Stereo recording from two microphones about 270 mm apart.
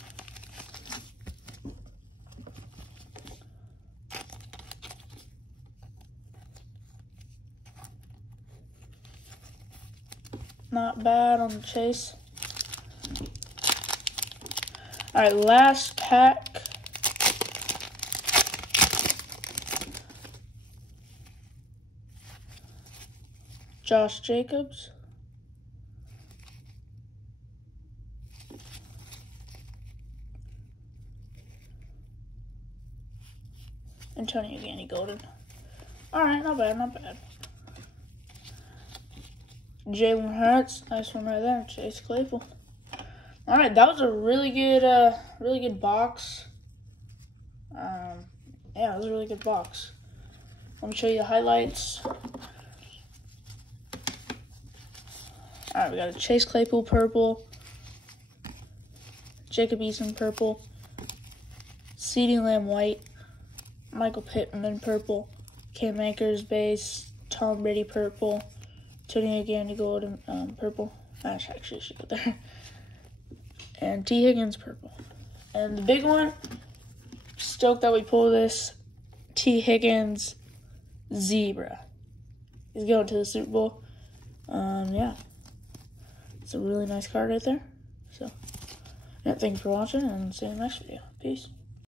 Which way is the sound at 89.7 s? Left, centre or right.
Centre.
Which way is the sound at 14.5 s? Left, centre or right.
Centre.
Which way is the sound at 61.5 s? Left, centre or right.
Centre.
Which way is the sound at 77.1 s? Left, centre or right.
Centre.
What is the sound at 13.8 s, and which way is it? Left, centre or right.
Crumpling, centre.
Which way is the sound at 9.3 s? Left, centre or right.
Centre.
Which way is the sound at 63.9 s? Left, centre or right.
Centre.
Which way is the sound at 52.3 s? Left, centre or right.
Centre.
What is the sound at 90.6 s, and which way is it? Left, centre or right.
Speech, left.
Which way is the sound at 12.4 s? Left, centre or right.
Centre.